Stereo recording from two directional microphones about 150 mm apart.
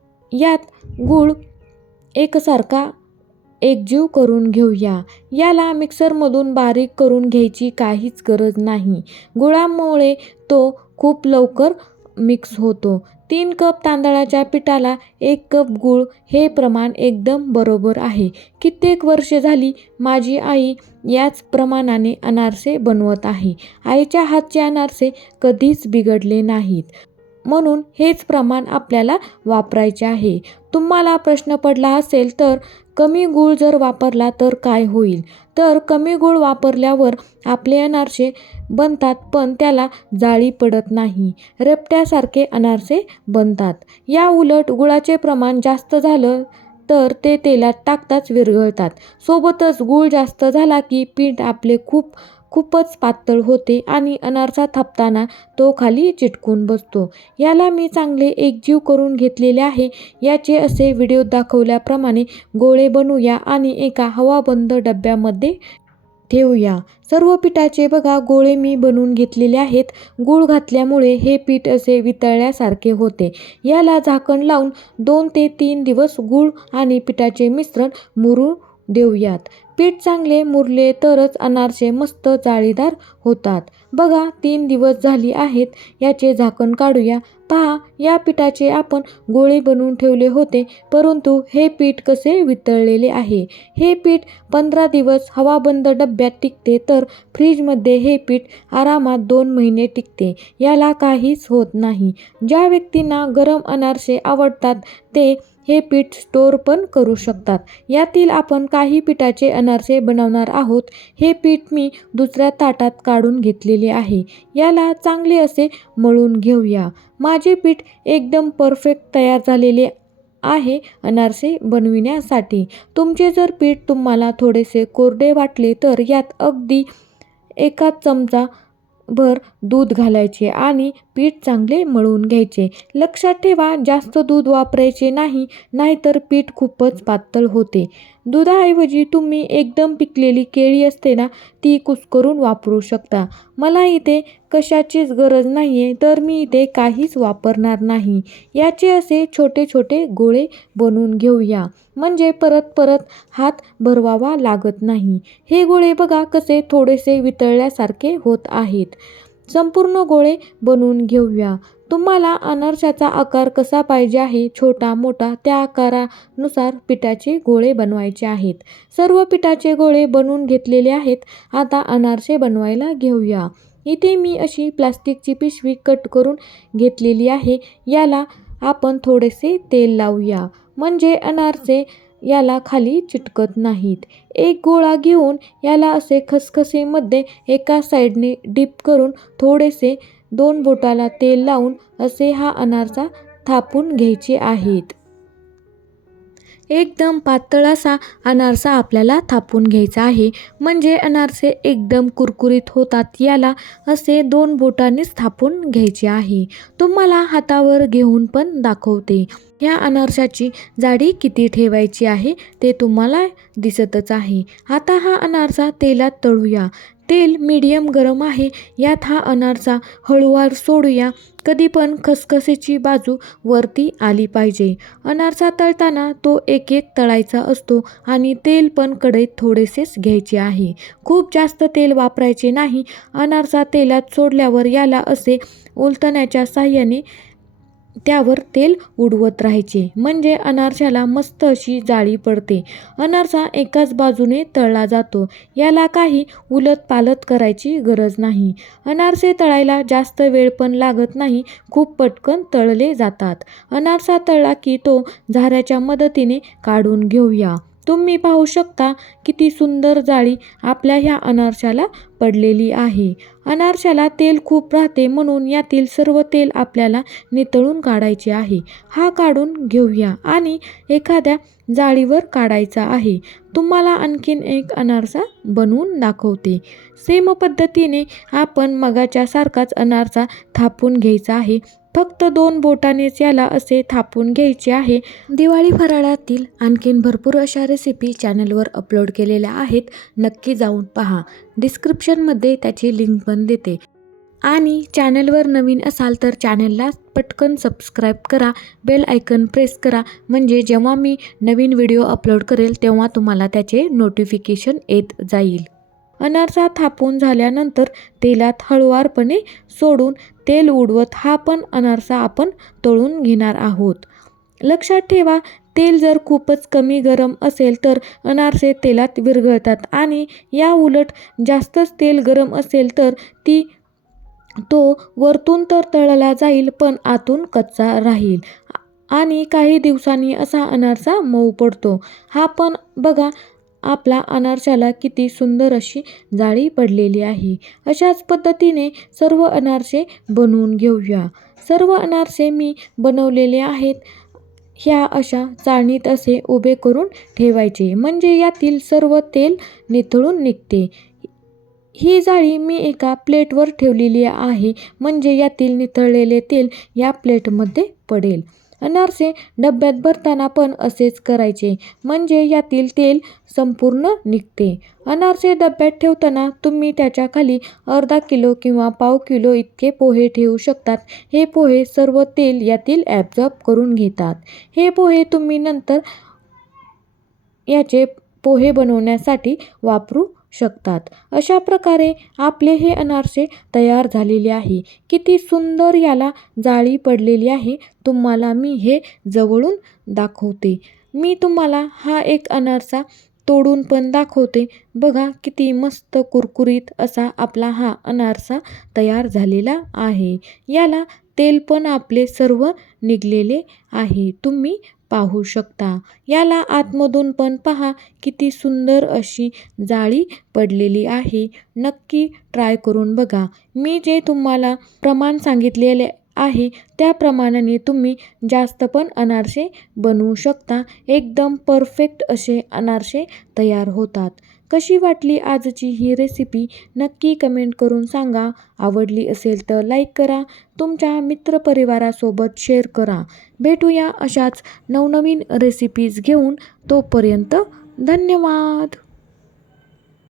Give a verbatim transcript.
यात गूळ एकसारखा एकजीव करून घेऊया. याला मिक्सरमधून बारीक करून घ्यायची काहीच गरज नाही. गुळामुळे तो खूप लवकर मिक्स होतो. तीन कप तांदळाच्या पिठाला एक कप गूळ हे प्रमाण एकदम बरोबर आहे. कित्येक वर्षे झाली माझी आई याच प्रमाणाने अनारसे बनवत आहे. आईच्या हातचे अनारसे कधीच बिघडले नाहीत, म्हणून हेच प्रमाण आपल्याला वापरायचे आहे. तुम्हाला प्रश्न पडला असेल तर कमी गूळ जर वापरला तर काय होईल? तर कमी गूळ वापरल्यावर आपले अनारसे बनतात, पण त्याला जाळी पडत नाही, रपट्यासारखे अनारसे बनतात. या उलट गुळाचे प्रमाण जास्त झालं तर ते तेलात टाकताच विरघळतात. सोबतच गूळ जास्त झाला की पीठ आपले खूप खूपच पातळ होते आणि अनारसा थापताना तो खाली चिटकून बसतो. याला मी चांगले एकजीव करून घेतलेले आहे. याचे असे व्हिडिओ दाखवल्याप्रमाणे गोळे बनवूया आणि एका हवाबंद डब्यामध्ये ठेवूया. सर्व पिठाचे बघा गोळे मी बनवून घेतलेले आहेत. गूळ घातल्यामुळे हे पीठ असे वितळल्यासारखे होते. याला झाकण लावून दोन ते तीन दिवस गूळ आणि पिठाचे मिश्रण मुरू देऊयात. पीठ चांगले मुरले तरच अनारसे मस्त जाळीदार होतात. बघा तीन दिवस झाली आहेत. याचे झाकण काढूया. पहा, या पिठाचे आपण गोळे बनवून ठेवले होते, परंतु हे पीठ कसे वितळलेले आहे. हे पीठ पंधरा दिवस हवाबंद डब्यात टिकते, तर फ्रीजमध्ये हे पीठ आरामात दोन महिने टिकते. याला काहीच होत नाही. ज्या व्यक्तींना गरम अनारसे आवडतात ते हे पीठ स्टोअर पण करू शकतात. यातील आपण काही पिठाचे अनारसे बनवणार आहोत. हे पीठ मी दुसऱ्या ताटात काढून घेतलेले आहे. याला चांगले असे मळून घेऊया. माझे पीठ एकदम परफेक्ट तयार झालेले आहे अनारसे बनविण्यासाठी. तुमचे जर पीठ तुम्हाला थोडेसे कोरडे वाटले तर यात अगदी एका चमचा भर दूध घालायचे आणि पीठ चांगले मळून घ्यायचे. लक्षात ठेवा, जास्त दूध वापरायचे नाही, नाहीतर पीठ खूपच पातळ होते. दुधाऐवजी तुम्ही एकदम पिकलेली केळी असते ना, ती कुस्करून वापरू शकता. मला इथे कशाचीच गरज नाही आहे, तर मी इथे काहीच वापरणार नाही. याचे असे छोटे छोटे गोळे बनवून घेऊया, म्हणजे परत परत हात भरवावा लागत नाही. हे गोळे बघा कसे थोडेसे वितळल्यासारखे होत आहेत. संपूर्ण गोळे बनवून घेऊया. तुम्हाला अनारशाचा आकार कसा पाहिजे आहे, छोटा मोठा, त्या आकारानुसार पिठाचे गोळे बनवायचे आहेत. सर्व पिठाचे गोळे बनवून घेतलेले आहेत. आता अनारसे बनवायला घेऊया. इथे मी अशी प्लास्टिकची पिशवी कट करून घेतलेली आहे. याला आपण थोडेसे तेल लावूया, म्हणजे अनारसे याला खाली चिटकत नाहीत. एक गोळा घेऊन याला असे खसखसीमध्ये एका साईडने डिप करून थोडेसे दोन बोटाला तेल लावून असे हा अनारसा थापून घ्यायचे आहेत. एकदम पातळ असा अनारसा आपल्याला थापून घ्यायचा आहे, म्हणजे अनारसे एकदम कुरकुरीत होतात. याला असे दोन बोटांनीच थापून घ्यायचे आहे. तुम्हाला हातावर घेऊन पण दाखवते. या अनारशाची जाडी किती ठेवायची आहे ते तुम्हाला दिसतच आहे. आता हा अनारसा तेलात तळूया. तेल मीडियम गरम आहे. यात हा अनारसा हळूवार सोडूया. कधी पण खसखसीची बाजू वरती आली पाहिजे. अनारसा तळताना तो एक एक तळायचा असतो आणि तेल पण कढईत थोडेसेच घ्यायचे आहे. खूप जास्त तेल वापरायचे नाही. अनारसा तेलात सोडल्यावर याला असे उलटण्याच्या साहाय्याने त्यावर तेल उडवत राहायचे, म्हणजे अनारशाला मस्त अशी जाळी पडते. अनारसा एकाच बाजूने तळला जातो. याला काही उलटपालट करायची गरज नाही. अनारसे तळायला जास्त वेळ पण लागत नाही, खूप पटकन तळले जातात. अनारसा तळला की तो झाऱ्याच्या मदतीने काढून घेऊया. तुम्ही पाहू शकता किती सुंदर जाळी आपल्या ह्या अनारशाला पडलेली आहे. अनारशाला तेल खूप राहते, म्हणून यातील सर्व तेल आपल्याला नितळून काढायचे आहे. हा काढून घेऊया आणि एखाद्या जाळीवर काढायचा आहे. तुम्हाला आणखीन एक अनारसा बनवून दाखवते. सेम पद्धतीने आपण मगाच्या सारखाच अनारसा थापून घ्यायचा आहे. फक्त दोन बोटानेच याला असे थापून घ्यायचे आहे. दिवाळी फराळातील आणखीन भरपूर अशा रेसिपी चॅनलवर अपलोड केलेल्या आहेत, नक्की जाऊन पहा. डिस्क्रिप्शनमध्ये त्याची लिंक पण देते. आणि चॅनलवर नवीन असाल तर चॅनलला पटकन सबस्क्राईब करा, बेल आयकन प्रेस करा, म्हणजे जेव्हा मी नवीन व्हिडिओ अपलोड करेल तेव्हा तुम्हाला त्याचे नोटिफिकेशन येत जाईल. अनारसा थापून झाल्यानंतर तेलात हळुवारपणे सोडून तेल उडवत हा पण अनारसा आपण तळून घेणार आहोत. लक्षात ठेवा, तेल जर खूपच कमी गरम असेल तर अनारसे तेलात विरघळतात आणि या उलट जास्तच तेल गरम असेल तर ती तो वरतून तर तळला जाईल पण आतून कच्चा राहील आणि काही दिवसांनी असा अनारसा मऊ पडतो. हा पण बघा, आपला अनारशाला किती सुंदर अशी जाळी पडलेली आहे. अशाच पद्धतीने सर्व अनारसे बनवून घेऊया. सर्व अनारसे मी बनवलेले आहेत. ह्या अशा चाळणीत असे उभे करून ठेवायचे, म्हणजे यातील सर्व तेल निथळून निघते. ही जाळी मी एका प्लेटवर ठेवलेली आहे, म्हणजे यातील निथळलेले तेल या प्लेटमध्ये पडेल. अनारसे डब्यात भरताना पण असेच करायचे, म्हणजे यातील तेल संपूर्ण निघते. अनारसे डब्यात ठेवताना तुम्ही त्याच्या खाली अर्धा किलो किंवा पाव किलो इतके पोहे ठेवू शकतात. हे पोहे सर्व तेल यातील ॲब्झॉर्ब करून घेतात. हे पोहे तुम्ही नंतर याचे पोहे बनवण्यासाठी वापरू शकतात. अशा प्रकारे आपले हे अनारसे तयार झालेले आहे. किती सुंदर याला जाळी पडलेली आहे. तुम्हाला मी हे जवळून दाखवते. मी तुम्हाला हा एक अनारसा तोडून पण दाखवते. बघा किती मस्त कुरकुरीत असा आपला हा अनारसा तयार झालेला आहे. याला तेल पण आपले सर्व निघलेले आहे, तुम्ही पाहू शकता. याला आतमधून पण पहा किती सुंदर अशी जाळी पडलेली आहे. नक्की ट्राय करून बघा. मी जे तुम्हाला प्रमाण सांगितलेले आहे त्या प्रमाणाने तुम्ही जास्त पण अनारसे बनवू शकता. एकदम परफेक्ट असे अनारसे तयार होतात. कशी वाटली आजची ही रेसिपी नक्की कमेंट करून सांगा. आवडली असेल तर लाईक करा, तुमच्या मित्रपरिवारासोबत शेअर करा. भेटूया अशाच नवनवीन रेसिपीज घेऊन. तोपर्यंत धन्यवाद.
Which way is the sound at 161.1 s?
35° right (ahead or behind).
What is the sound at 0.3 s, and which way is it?
A woman's voice, 45° right (ahead or behind).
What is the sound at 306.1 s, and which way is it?
A woman's voice, 50° right (ahead or behind).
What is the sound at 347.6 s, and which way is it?
Speech, 45° right (ahead or behind).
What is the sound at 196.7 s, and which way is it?
A woman's voice, 65° right (ahead or behind).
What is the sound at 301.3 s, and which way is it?
Speech, 80° right.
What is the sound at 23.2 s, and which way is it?
Speech, 45° right (ahead or behind).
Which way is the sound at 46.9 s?
40° right (ahead or behind).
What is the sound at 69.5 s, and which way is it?
A woman's voice, 40° right (ahead or behind).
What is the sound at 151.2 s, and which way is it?
A woman's voice, 35° right (ahead or behind).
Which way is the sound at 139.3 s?
40° right (ahead or behind).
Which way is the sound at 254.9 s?
45° right (ahead or behind).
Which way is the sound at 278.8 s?
50° right (ahead or behind).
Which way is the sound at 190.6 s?
35° right (ahead or behind).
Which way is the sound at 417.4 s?
45° right (ahead or behind).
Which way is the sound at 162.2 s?
35° right (ahead or behind).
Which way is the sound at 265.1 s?
35° right (ahead or behind).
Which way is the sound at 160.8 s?
20° right (ahead or behind).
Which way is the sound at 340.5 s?
25° right (ahead or behind).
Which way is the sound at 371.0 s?
40° right (ahead or behind).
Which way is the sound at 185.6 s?
35° right (ahead or behind).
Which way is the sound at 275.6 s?
30° right (ahead or behind).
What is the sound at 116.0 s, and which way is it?
A woman's voice, 40° right (ahead or behind).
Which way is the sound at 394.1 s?
50° right (ahead or behind).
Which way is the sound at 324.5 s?
45° right (ahead or behind).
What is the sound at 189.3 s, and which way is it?
Speech, 35° right (ahead or behind).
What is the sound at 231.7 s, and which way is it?
A woman's voice, 55° right (ahead or behind).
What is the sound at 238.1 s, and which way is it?
A woman's voice, 55° right (ahead or behind).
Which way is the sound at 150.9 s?
20° right (ahead or behind).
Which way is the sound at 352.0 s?
40° right (ahead or behind).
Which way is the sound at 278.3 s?
55° right (ahead or behind).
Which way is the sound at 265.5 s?
50° right (ahead or behind).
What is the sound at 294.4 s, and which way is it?
Speech, 90° right.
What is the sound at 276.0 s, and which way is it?
A woman's voice, 55° right (ahead or behind).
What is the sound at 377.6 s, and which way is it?
A woman's voice, 35° right (ahead or behind).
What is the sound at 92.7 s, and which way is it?
Speech, 35° right (ahead or behind).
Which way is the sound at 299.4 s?
75° right (ahead or behind).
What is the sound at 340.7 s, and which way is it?
A woman's voice, 40° right (ahead or behind).